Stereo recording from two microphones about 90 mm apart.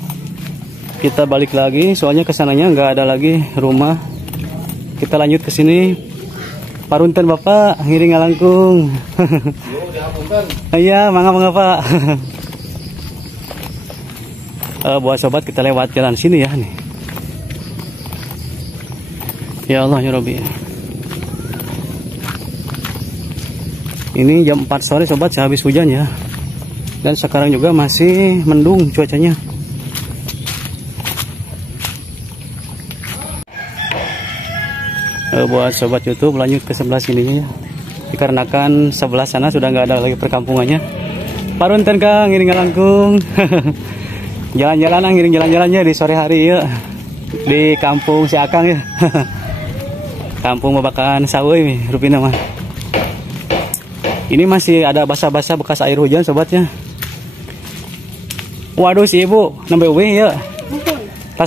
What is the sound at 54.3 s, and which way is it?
Speech, 25° right (ahead or behind).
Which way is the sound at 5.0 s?
25° right (ahead or behind).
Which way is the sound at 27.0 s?
40° right (ahead or behind).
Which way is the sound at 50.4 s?
20° right (ahead or behind).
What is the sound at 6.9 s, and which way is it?
A man's voice, 25° right (ahead or behind).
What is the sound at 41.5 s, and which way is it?
Speech, 25° right (ahead or behind).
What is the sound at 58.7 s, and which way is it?
Speech, 25° right (ahead or behind).